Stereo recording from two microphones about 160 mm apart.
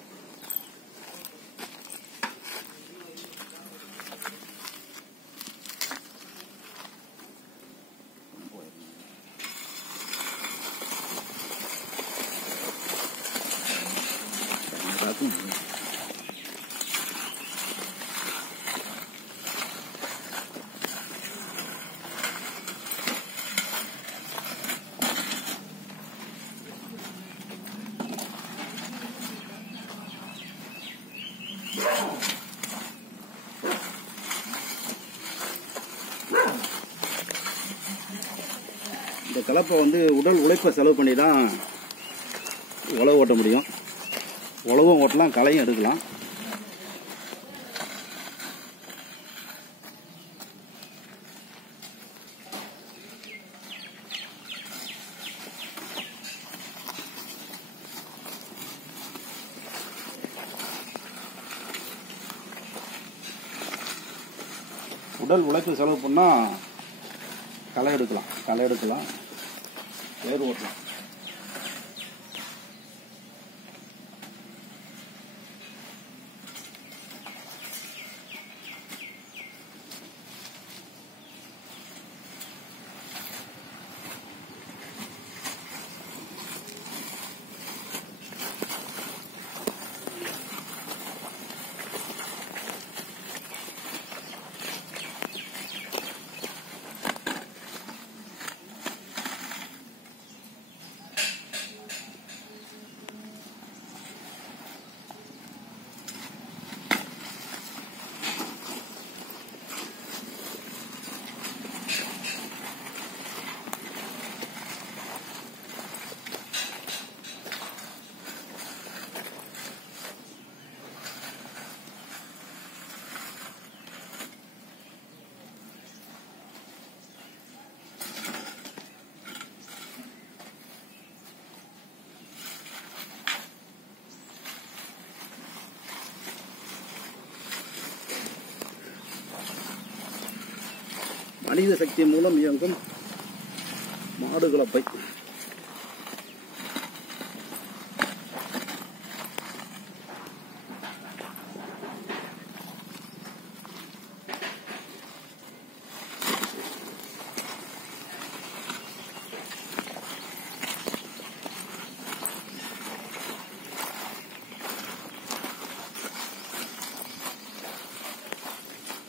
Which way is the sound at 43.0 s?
75° left (ahead or behind).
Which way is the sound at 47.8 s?
Centre (ahead or behind).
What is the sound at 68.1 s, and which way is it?
Speech, 65° right (ahead or behind).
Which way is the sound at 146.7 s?
Centre (ahead or behind).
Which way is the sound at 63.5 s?
Centre (ahead or behind).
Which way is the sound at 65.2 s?
60° right (ahead or behind).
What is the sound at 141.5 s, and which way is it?
Speech, 90° left.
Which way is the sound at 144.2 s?
70° left (ahead or behind).